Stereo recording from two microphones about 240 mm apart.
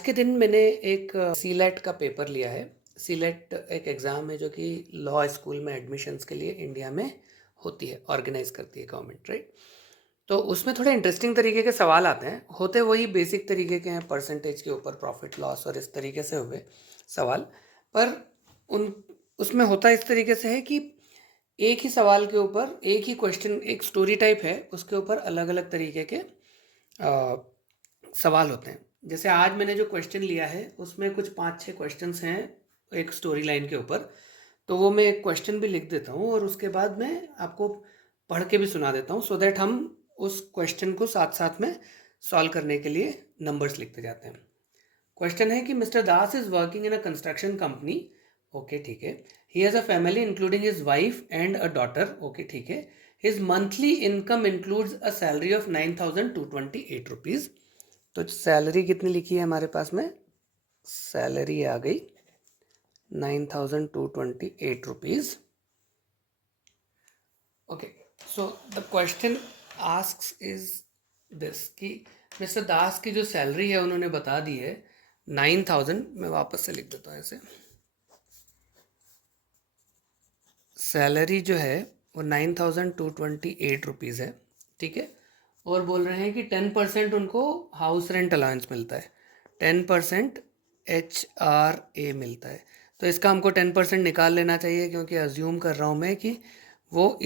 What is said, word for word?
के दिन मैंने एक सीलेट का पेपर लिया है। सीलेट एक एग्ज़ाम है जो कि लॉ स्कूल में एडमिशन्स के लिए इंडिया में होती है, ऑर्गेनाइज करती है गवर्नमेंट, राइट। तो उसमें थोड़े इंटरेस्टिंग तरीके के सवाल आते हैं, होते वही बेसिक तरीके के हैं, परसेंटेज के ऊपर, प्रॉफिट लॉस और इस तरीके से हुए सवाल। पर उन उसमें होता इस तरीके से है कि एक ही सवाल के ऊपर एक ही क्वेश्चन, एक स्टोरी टाइप है, उसके ऊपर अलग अलग तरीके के आ, सवाल होते हैं। जैसे आज मैंने जो क्वेश्चन लिया है उसमें कुछ पाँच छः क्वेश्चंस हैं एक स्टोरी लाइन के ऊपर, तो वो मैं एक क्वेश्चन भी लिख देता हूँ और उसके बाद मैं आपको पढ़ के भी सुना देता हूँ, सो दैट हम उस क्वेश्चन को साथ साथ में सॉल्व करने के लिए नंबर्स लिखते जाते हैं। क्वेश्चन है कि mister Das is working in a construction company, okay ठीक है। He has a family including his wife and a daughter, okay ठीक है। His monthly income includes a salary of nine thousand to twenty eight rupees. तो salary कितनी लिखी है हमारे पास में, सैलरी आ गई nine thousand to twenty eight rupees, okay. So the question asks is this कि मिस्टर दास की जो सैलरी है उन्होंने बता दी है नाइन थाउजेंड, मैं वापस से लिख देता हूँ ऐसे। सैलरी जो है वो nine thousand to twenty eight rupees है, ठीक है। और बोल रहे हैं कि टेन परसेंट उनको हाउस रेंट अलाउंस मिलता है, ten percent H R A मिलता है। तो इसका हमको टेन परसेंट निकाल लेना चाहिए, क्योंकि अज्यूम कर रहा हूँ मैं कि वो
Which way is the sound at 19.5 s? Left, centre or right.
Right.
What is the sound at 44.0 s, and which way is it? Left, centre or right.
Speech, right.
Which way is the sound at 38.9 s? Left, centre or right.
Right.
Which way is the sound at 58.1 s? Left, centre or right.
Centre.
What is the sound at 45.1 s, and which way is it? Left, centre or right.
Speech, right.